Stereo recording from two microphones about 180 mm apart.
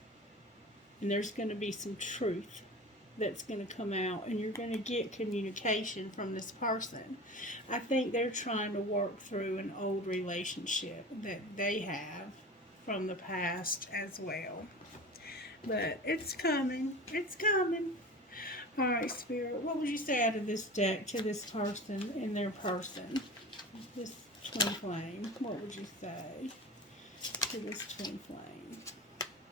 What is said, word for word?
And there's going to be some truth that's going to come out, and you're going to get communication from this person. I think they're trying to work through an old relationship that they have from the past as well. But it's coming. It's coming. All right, Spirit, what would you say out of this deck to this person and their person? This twin flame, what would you say to this twin flame?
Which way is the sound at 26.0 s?
40° left (ahead or behind).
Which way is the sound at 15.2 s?
60° left (ahead or behind).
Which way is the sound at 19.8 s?
50° left (ahead or behind).